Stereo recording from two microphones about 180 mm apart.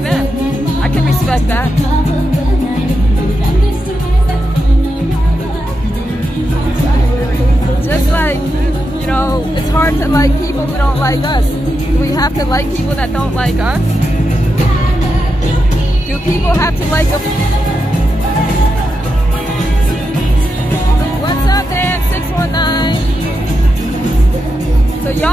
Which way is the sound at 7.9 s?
10° left (ahead or behind).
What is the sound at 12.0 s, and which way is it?
Speech, 20° left (ahead or behind).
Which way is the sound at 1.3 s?
10° left (ahead or behind).